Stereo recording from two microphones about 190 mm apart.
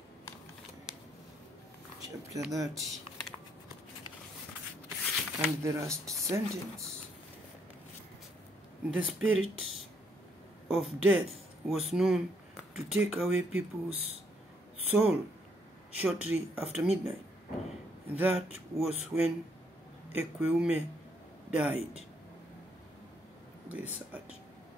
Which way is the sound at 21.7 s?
35° left (ahead or behind).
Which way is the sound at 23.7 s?
10° right (ahead or behind).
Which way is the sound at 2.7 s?
Centre (ahead or behind).